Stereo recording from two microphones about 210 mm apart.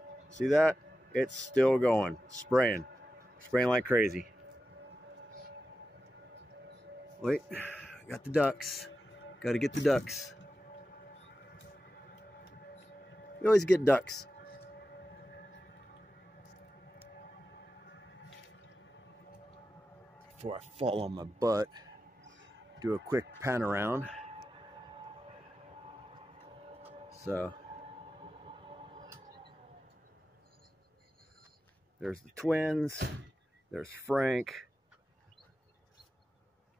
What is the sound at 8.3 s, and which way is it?
Speech, 5° right (ahead or behind).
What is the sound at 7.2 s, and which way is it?
Speech, centre (ahead or behind).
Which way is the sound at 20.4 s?
30° right (ahead or behind).